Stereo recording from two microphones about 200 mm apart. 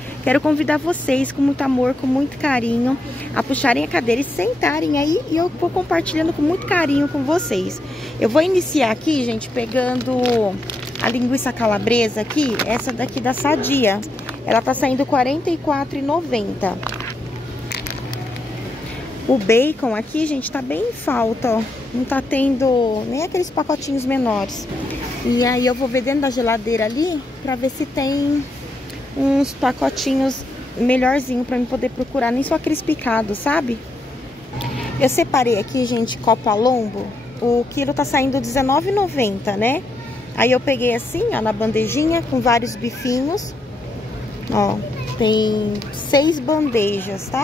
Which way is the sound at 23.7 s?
15° left (ahead or behind).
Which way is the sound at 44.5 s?
15° left (ahead or behind).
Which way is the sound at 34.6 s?
Centre (ahead or behind).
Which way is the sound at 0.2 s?
5° left (ahead or behind).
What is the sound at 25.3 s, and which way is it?
A woman's voice, 20° left (ahead or behind).